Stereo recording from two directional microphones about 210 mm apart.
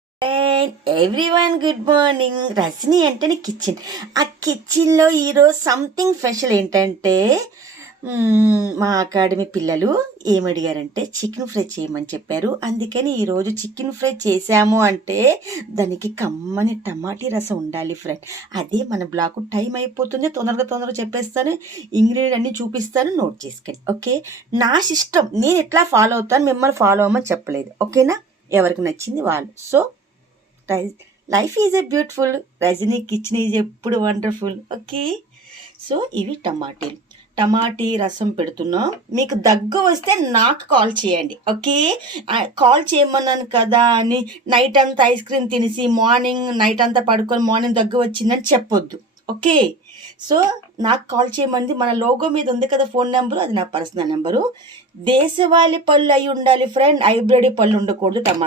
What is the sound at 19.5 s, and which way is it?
Speech, 15° right (ahead or behind).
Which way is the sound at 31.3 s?
15° right (ahead or behind).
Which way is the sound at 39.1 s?
15° right (ahead or behind).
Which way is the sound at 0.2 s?
25° right (ahead or behind).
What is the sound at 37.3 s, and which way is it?
Speech, 20° right (ahead or behind).